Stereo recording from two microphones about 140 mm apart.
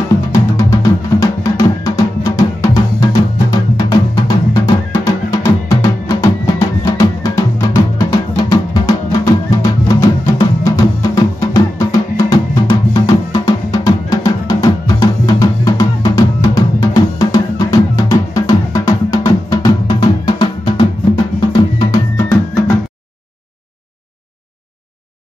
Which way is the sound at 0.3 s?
25° left (ahead or behind).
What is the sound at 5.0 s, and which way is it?
Music, 25° left (ahead or behind).